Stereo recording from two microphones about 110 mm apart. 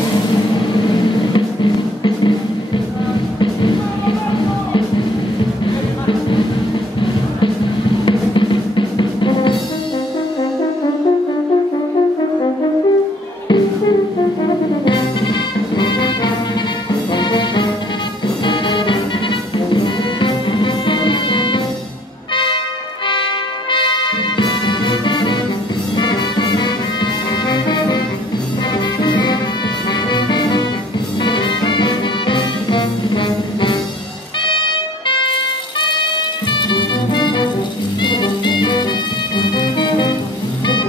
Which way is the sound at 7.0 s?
50° left (ahead or behind).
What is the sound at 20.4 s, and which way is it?
Music, 50° left (ahead or behind).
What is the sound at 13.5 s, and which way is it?
Music, 40° left (ahead or behind).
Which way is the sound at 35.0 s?
50° left (ahead or behind).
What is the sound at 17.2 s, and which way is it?
Music, 45° left (ahead or behind).